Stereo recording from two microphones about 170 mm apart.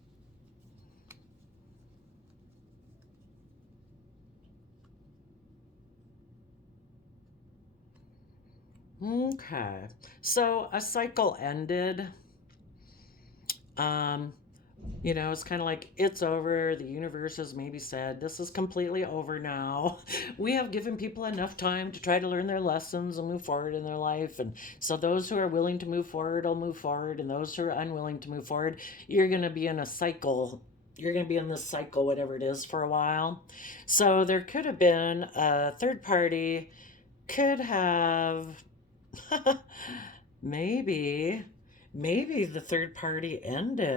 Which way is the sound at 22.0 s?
55° left (ahead or behind).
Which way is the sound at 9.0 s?
55° left (ahead or behind).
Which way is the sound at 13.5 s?
60° left (ahead or behind).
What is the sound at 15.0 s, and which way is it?
Speech, 60° left (ahead or behind).